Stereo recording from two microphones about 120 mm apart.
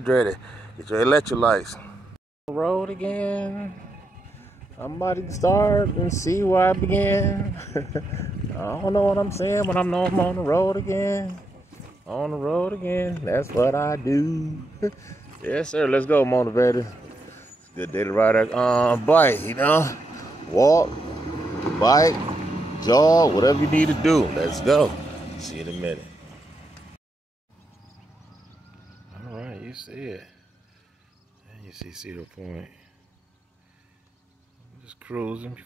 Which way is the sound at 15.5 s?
5° left (ahead or behind).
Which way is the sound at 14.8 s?
25° left (ahead or behind).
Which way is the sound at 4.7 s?
20° left (ahead or behind).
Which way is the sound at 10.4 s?
25° left (ahead or behind).